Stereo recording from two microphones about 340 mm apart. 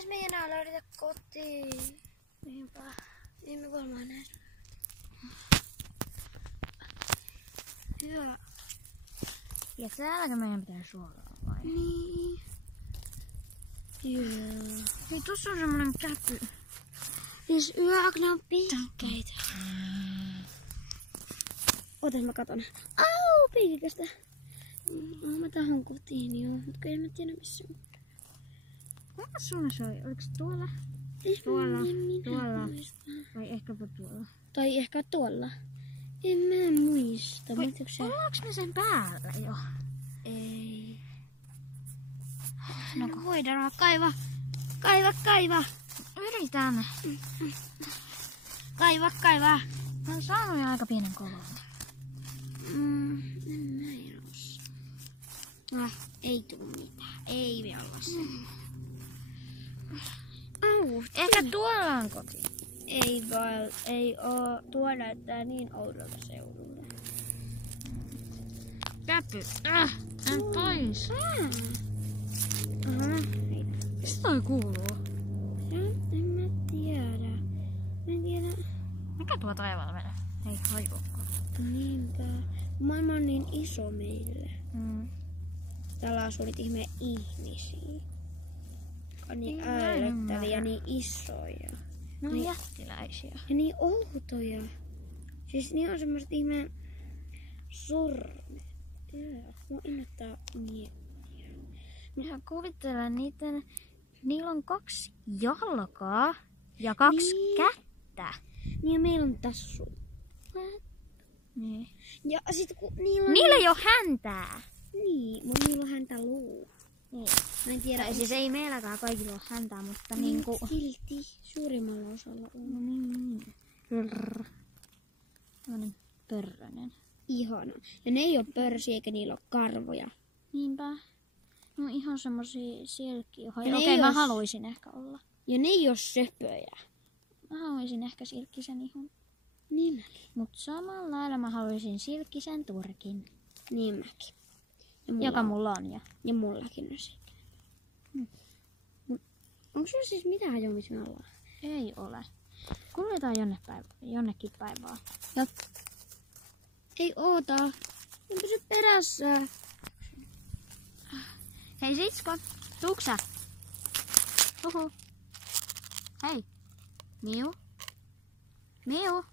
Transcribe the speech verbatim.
Meinaalla kotiin. Niinpä. Viime kolmaan näin. Hyvä. Ja täälläkö meidän pitää suolaa vai? Niin. Joo. Hei, tossa on semmonen käpy. Niissä yöakne on piikkeitä. Otas mä katon. Au, piikikästä. No, mä tähän kotiin joo, mutta en mä tiedä missä on. Kuinka sulla soi? Oliko se tuolla? Eh, tuolla, tuolla. Vai ehkäpä tuolla? Tai ehkä tuolla. En mä muista. Vai, ollaanko me sen päällä jo? Ei. No kun voidaan kaiva. Kaiva, kaiva. Yritän. Kaiva, kaiva. Mä oon saanut jo aika pienen kolon. Mm, en mä en osaa. Ah, ei tuu mitään. Ei vielä mm. Au, ehkä tuolla on koti. Ei vaan, ei oo. Tuo näyttää niin oudolta seudulle. Käpy. Äh, en pois. Aha, heitä. Mistä toi kuuluu? Ja, en mä tiedä. Mä en tiedä. Mikä tuo taivaalla menee? Ei hajuakaan. Niinpä. Maailma on niin iso meille. Mm. Täällä asuu niitä ihmeen ihmisiä. On niin ällöttäviä, niin isoja. Ne on niin, jättiläisiä. Ja niin outoja. Siis niin on semmoset ihmeen sormet. Mua innoittaa miettiä. Minä kuvittelen niiden, niillä on kaksi jalkaa ja kaksi niin. kättä. Niin ja meillä on tassu. Niin. Ja sit kun niillä on... Niillä ei oo häntää. Niin, mutta niillä on häntäluu. Niin. Mä en tiedä, siis ei meilläkään kaikilla ole häntää, mutta niin, niinku... Silti suurimmalla osalla on. No niin. Rrrr. Tällainen pörrönen. Ihana. Ja ne ei oo pörsiä eikä niillä oo karvoja. Niinpä. No ihan semmosia silkkijohoja. Okei, okay, mä haluaisin ehkä olla. Ja ne ei oo söpöjä. Mä haluaisin ehkä silkkisen ihon. Niin mäkin. Mut samalla lailla mä haluaisin silkkisen turkin. Niin mäkin. Mulla joka on. Mulla on ja. Ja mullakin on silkkinen. Hmm. Onko sulla siis mitään hajoa, missä me ollaan? Ei ole. Kuljetaan jonne päivä, jonnekin päivään. Ja. Ei oota. En pysy perässä. Hei Sitsko, tuuks sä? Huhu. Hei. Miu. Miu.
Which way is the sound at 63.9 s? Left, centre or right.
Left.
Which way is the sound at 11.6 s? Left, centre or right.
Left.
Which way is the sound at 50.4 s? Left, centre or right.
Left.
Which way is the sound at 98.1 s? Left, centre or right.
Left.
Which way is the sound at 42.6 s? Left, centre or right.
Centre.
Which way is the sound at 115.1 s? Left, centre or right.
Left.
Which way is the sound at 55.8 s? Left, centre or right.
Left.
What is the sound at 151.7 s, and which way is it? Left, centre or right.
Speech, centre.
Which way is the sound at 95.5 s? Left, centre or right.
Left.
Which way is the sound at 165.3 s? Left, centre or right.
Right.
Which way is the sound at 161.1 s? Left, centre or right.
Centre.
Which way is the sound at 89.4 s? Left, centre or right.
Left.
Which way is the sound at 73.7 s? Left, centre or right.
Centre.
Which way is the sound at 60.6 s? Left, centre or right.
Centre.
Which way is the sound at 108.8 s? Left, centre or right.
Centre.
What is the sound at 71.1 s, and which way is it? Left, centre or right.
Speech, left.